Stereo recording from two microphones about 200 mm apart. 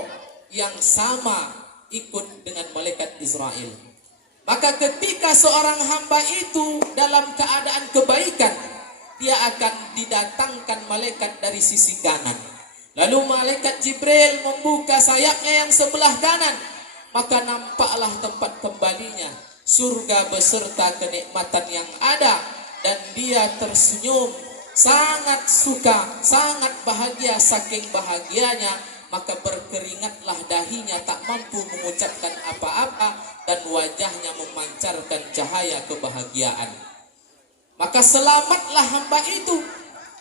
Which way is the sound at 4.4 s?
30° left (ahead or behind).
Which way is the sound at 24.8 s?
30° left (ahead or behind).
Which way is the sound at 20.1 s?
30° left (ahead or behind).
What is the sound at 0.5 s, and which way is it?
A woman's voice, 30° left (ahead or behind).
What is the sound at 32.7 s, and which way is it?
A woman's voice, 30° left (ahead or behind).